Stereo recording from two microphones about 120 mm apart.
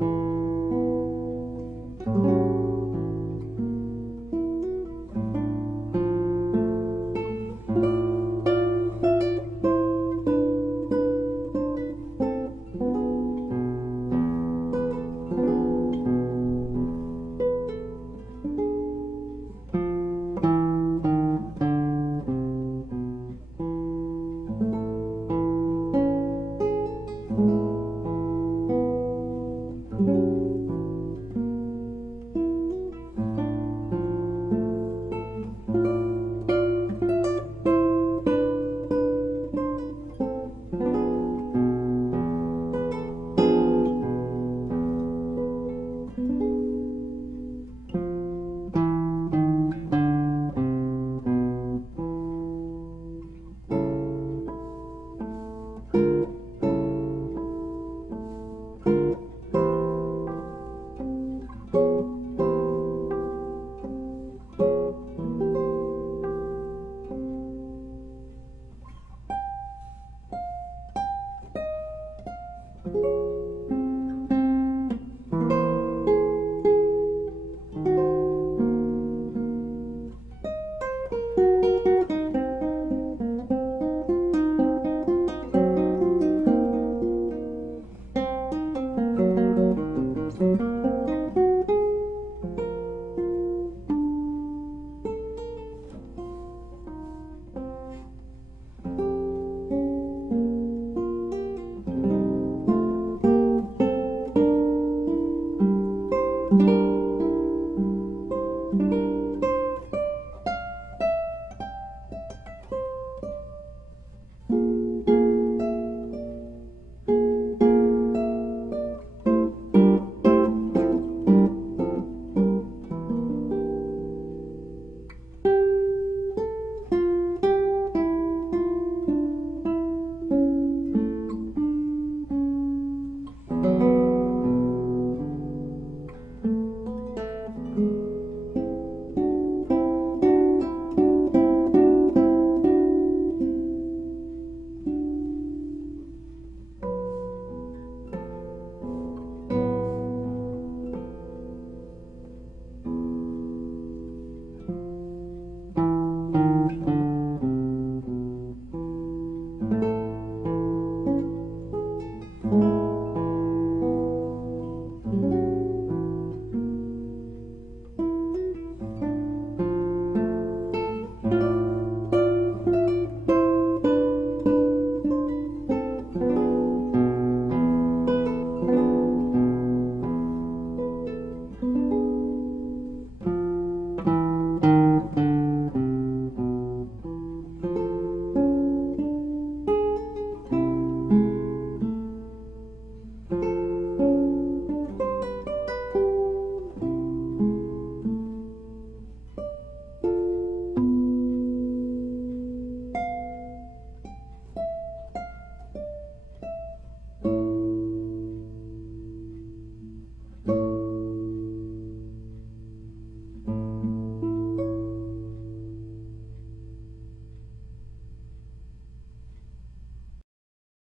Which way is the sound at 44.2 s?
30° right (ahead or behind).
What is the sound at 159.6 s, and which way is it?
Music, 25° right (ahead or behind).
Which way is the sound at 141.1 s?
10° right (ahead or behind).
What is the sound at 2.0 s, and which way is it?
Music, 25° right (ahead or behind).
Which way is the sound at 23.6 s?
25° right (ahead or behind).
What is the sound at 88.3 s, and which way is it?
Music, 20° right (ahead or behind).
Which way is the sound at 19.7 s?
20° right (ahead or behind).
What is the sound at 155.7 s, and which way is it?
Guitar, 20° right (ahead or behind).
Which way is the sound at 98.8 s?
25° right (ahead or behind).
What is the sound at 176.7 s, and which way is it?
Music, 20° right (ahead or behind).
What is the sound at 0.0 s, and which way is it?
Music, 25° right (ahead or behind).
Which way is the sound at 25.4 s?
40° right (ahead or behind).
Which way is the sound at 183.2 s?
20° right (ahead or behind).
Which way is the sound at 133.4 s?
20° right (ahead or behind).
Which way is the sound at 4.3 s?
25° right (ahead or behind).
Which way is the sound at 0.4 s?
40° right (ahead or behind).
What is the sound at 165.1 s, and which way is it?
Music, 20° right (ahead or behind).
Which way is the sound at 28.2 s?
45° right (ahead or behind).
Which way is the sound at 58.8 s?
25° right (ahead or behind).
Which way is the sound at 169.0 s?
20° right (ahead or behind).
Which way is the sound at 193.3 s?
25° right (ahead or behind).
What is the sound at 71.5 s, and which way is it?
Music, 25° right (ahead or behind).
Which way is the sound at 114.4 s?
20° right (ahead or behind).